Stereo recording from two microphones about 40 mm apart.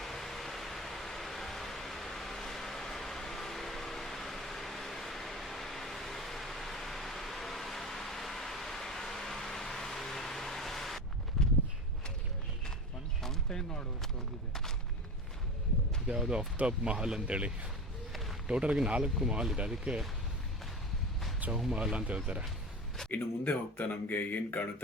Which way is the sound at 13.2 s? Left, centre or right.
Centre.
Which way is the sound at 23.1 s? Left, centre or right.
Left.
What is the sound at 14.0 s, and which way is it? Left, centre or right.
Speech, centre.